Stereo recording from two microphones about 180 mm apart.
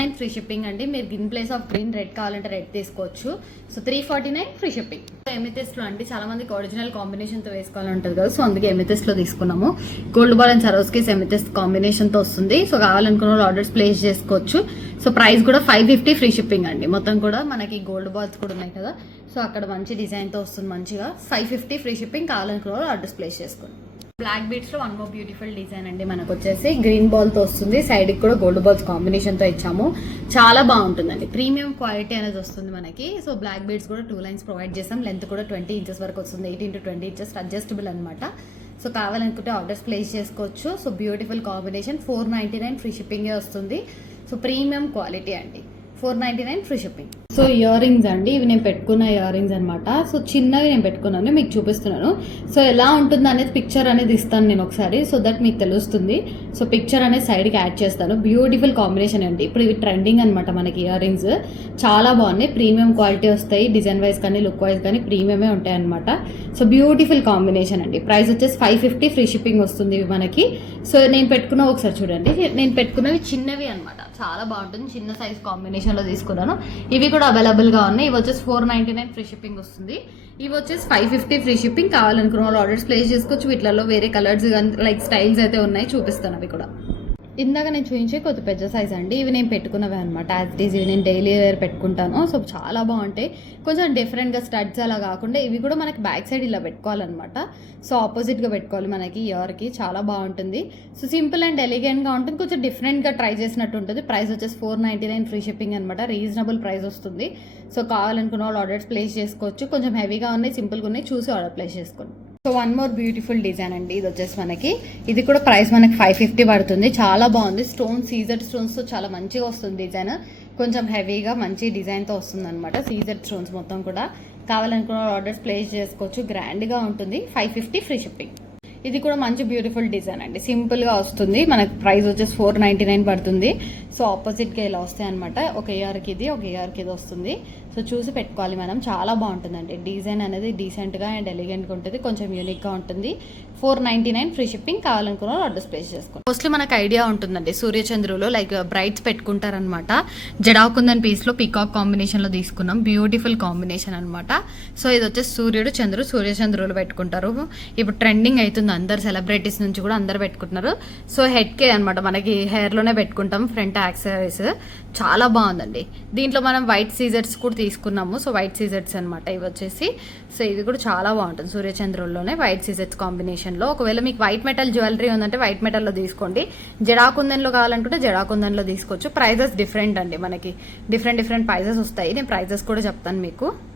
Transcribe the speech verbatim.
And free shipping అండి. మీరు in place of green red కావాలంటే రెడ్ తీసుకోవచ్చు. So three forty nine free shipping. ఎమిథెస్ట్లో అండి చాలా మందికి ఒరిజినల్ కాంబినేషన్తో వేసుకోవాలని ఉంటుంది కదా, సో అందుకే ఎమిథెస్ట్లో తీసుకున్నాము. గోల్డ్ బాల్ అండ్ సరోస్కి ఎమిథెస్ట్ కాంబినేషన్తో వస్తుంది. సో కావాలనుకున్న వాళ్ళు ఆర్డర్స్ ప్లేస్ చేసుకోవచ్చు. సో ప్రైస్ కూడా ఫైవ్ ఫిఫ్టీ ఫ్రీ షిప్పింగ్ అండి. మొత్తం కూడా మనకి గోల్డ్ బాల్స్ కూడా ఉన్నాయి కదా, సో అక్కడ మంచి డిజైన్తో వస్తుంది మంచిగా. Five fifty free shipping. కావాలనుకున్న వాళ్ళు ఆర్డర్స్ ప్లేస్ చేసుకోండి. బ్లాక్ బీడ్స్ లో వన్ మోర్ బ్యూటిఫుల్ డిజైన్ అండి. మనకు వచ్చేసి గ్రీన్ బాల్ తో వస్తుంది. సైడ్ కి కూడా గోల్డ్ బాల్స్ కాంబినేషన్ తో ఇచ్చాము. చాలా బాగుంటుందండి. ప్రీమియం క్వాలిటీ అనేది వస్తుంది మనకి. సో బ్లాక్ బీడ్స్ కూడా టూ లైన్స్ ప్రొవైడ్ చేసాం. లెంత్ కూడా ట్వంటీ ఇంచెస్ వరకు వస్తుంది. Eighteen to twenty inches adjustable అనమాట. సో కావాలనుకుంటే ఆర్డర్స్ ప్లేస్ చేసుకోవచ్చు. So beautiful combination. Four ninety nine free షిప్పింగే వస్తుంది. సో ప్రీమియం క్వాలిటీ అండి. Four ninety nine free shipping. So ear rings అండి. ఇవి నేను పెట్టుకున్న ఇయర్ రింగ్స్ అనమాట. సో చిన్నవి నేను పెట్టుకున్నాను, మీకు చూపిస్తున్నాను. సో ఎలా ఉంటుంది అనేది పిక్చర్ అనేది ఇస్తాను నేను ఒకసారి, సో దట్ మీకు తెలుస్తుంది. సో పిక్చర్ అనేది సైడ్కి యాడ్ చేస్తాను. బ్యూటిఫుల్ కాంబినేషన్ అండి. ఇప్పుడు ఇవి ట్రెండింగ్ అనమాట మనకి ఇయర్ రింగ్స్. చాలా బాగున్నాయి. ప్రీమియం క్వాలిటీ వస్తాయి. డిజైన్ వైజ్ కానీ లుక్ వైజ్ కానీ ప్రీమియమే ఉంటాయి అనమాట. సో బ్యూటిఫుల్ కాంబినేషన్ అండి. ప్రైస్ వచ్చేసి ఫైవ్ ఫిఫ్టీ ఫ్రీ షిప్పింగ్ వస్తుంది ఇవి మనకి. సో నేను పెట్టుకున్న ఒకసారి చూడండి. నేను పెట్టుకున్నవి చిన్నవి అనమాట. చాలా బాగుంటుంది. చిన్న సైజ్ కాంబినేషన్ లో తీసుకున్నాను. ఇవి కూడా అవైలబుల్ గా ఉన్నాయి. ఇవి వచ్చేసి four ninety nine free shipping వస్తుంది. ఇవి వచ్చేసి ఫైవ్ ఫిఫ్టీ ఫ్రీ షిప్పింగ్. కావాలనుకున్న వాళ్ళు ఆర్డర్స్ ప్లేస్ చేసుకోవచ్చు. వీటిలో వేరే కలర్స్ లైక్ స్టైల్స్ అయితే ఉన్నాయి, చూపిస్తాను అవి కూడా. ఇందాక నేను చూపించే కొత్త పెద్ద సైజ్ అండి. ఇవి నేను పెట్టుకున్నవి అనమాట. యాజ్ ఇట్ ఈజ్ ఇవి నేను డైలీ వేర్ పెట్టుకుంటాను. సో చాలా బాగుంటాయి. కొంచెం డిఫరెంట్గా స్టడ్స్ అలా కాకుండా ఇవి కూడా మనకి బ్యాక్ సైడ్ ఇలా పెట్టుకోవాలన్నమాట. సో ఆపోజిట్గా పెట్టుకోవాలి మనకి ఇయర్కి. చాలా బాగుంటుంది. సో సింపుల్ అండ్ ఎలిగెంట్గా ఉంటుంది. కొంచెం డిఫరెంట్గా ట్రై చేసినట్టు ఉంటుంది. ప్రైస్ వచ్చేసి four ninety nine free shipping అనమాట. రీజనబుల్ ప్రైస్ వస్తుంది. సో కావాలనుకున్న వాళ్ళు ఆర్డర్స్ ప్లేస్ చేసుకోవచ్చు. కొంచెం హెవీగా ఉన్నాయి, సింపుల్గా ఉన్నాయి, చూసి ఆర్డర్ ప్లేస్ చేసుకోండి. So one more beautiful design అండి. ఇది వచ్చేసి మనకి ఇది కూడా ప్రైస్ మనకి ఫైవ్ ఫిఫ్టీ పడుతుంది. చాలా బాగుంది. స్టోన్స్ సీజర్ స్టోన్స్ తో చాలా మంచిగా వస్తుంది డిజైన్. కొంచెం హెవీగా మంచి డిజైన్ తో వస్తుంది అనమాట. సీజర్ స్టోన్స్ మొత్తం కూడా. కావాలనుకున్న ఆర్డర్స్ ప్లేస్ చేసుకోవచ్చు. గ్రాండ్ గా ఉంటుంది. Five fifty free shipping. ఇది కూడా మంచి బ్యూటిఫుల్ డిజైన్ అండి. సింపుల్ గా వస్తుంది. మనకి ప్రైస్ వచ్చేసి ఫోర్ నైన్టీ నైన్ పడుతుంది. సో ఆపోజిట్ గా ఇలా వస్తాయి అనమాట. ఒక ఇయర్కి ఇది, ఒక ఇయర్కి ఇది వస్తుంది. సో చూసి పెట్టుకోవాలి మనం. చాలా బాగుంటుందండి. డిజైన్ అనేది డీసెంట్ గా అండ్ ఎలిగెంట్ గా ఉంటుంది. కొంచెం యూనిక్ గా ఉంటుంది. Four ninety nine free shipping. కావాలనుకున్న ఆర్డర్స్ ప్లేస్ చేసుకోండి. మోస్ట్లీ మనకు ఐడియా ఉంటుందండి, సూర్యచంద్రులో లైక్ బ్రైడ్స్ పెట్టుకుంటారనమాట. జడాకుందన్ పీస్ లో పీకాక్ కాంబినేషన్ లో తీసుకున్నాం. బ్యూటిఫుల్ కాంబినేషన్ అనమాట. సో ఇది వచ్చేసి సూర్యుడు చంద్రుడు సూర్యచంద్రులు పెట్టుకుంటారు. ఇప్పుడు ట్రెండింగ్ అవుతుంది. అందరు సెలబ్రిటీస్ నుంచి కూడా అందరు పెట్టుకుంటున్నారు. సో హెడ్ కే అనమాట. మనకి హెయిర్ లోనే పెట్టుకుంటాం. ఫ్రంట్ యాక్సెసరీస్ చాలా బాగుందండి. దీంట్లో మనం వైట్ సీజర్స్ కూడా తీసుకున్నాము. సో వైట్ సీజర్స్ అనమాట ఇవి వచ్చేసి. సో ఇవి కూడా చాలా బాగుంటుంది. సూర్యచంద్రుల్లోనే వైట్ సీజర్స్ కాంబినేషన్ లో. ఒకవేళ మీకు వైట్ మెటల్ జ్యువెలరీ ఉందంటే వైట్ మెటల్ లో తీసుకోండి. జడాకుందన్ లో కావాలనుకుంటే జడాకుందన్ లో తీసుకోవచ్చు. ప్రైజెస్ డిఫరెంట్ అండి. మనకి డిఫరెంట్ డిఫరెంట్ ప్రైజెస్ వస్తాయి. నేను ప్రైజెస్ కూడా చెప్తాను మీకు.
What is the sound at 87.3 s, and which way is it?
A woman's voice, 20° left (ahead or behind).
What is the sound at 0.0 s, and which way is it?
A woman's voice, 10° left (ahead or behind).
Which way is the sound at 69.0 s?
20° left (ahead or behind).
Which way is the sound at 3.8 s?
15° left (ahead or behind).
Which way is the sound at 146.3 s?
Centre (ahead or behind).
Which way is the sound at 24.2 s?
5° left (ahead or behind).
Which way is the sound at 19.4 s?
20° left (ahead or behind).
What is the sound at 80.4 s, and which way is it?
A woman's voice, 20° left (ahead or behind).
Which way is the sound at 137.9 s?
10° left (ahead or behind).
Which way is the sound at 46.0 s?
10° left (ahead or behind).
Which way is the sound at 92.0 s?
20° left (ahead or behind).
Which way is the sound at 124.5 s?
10° left (ahead or behind).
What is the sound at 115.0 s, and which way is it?
A woman's voice, 10° left (ahead or behind).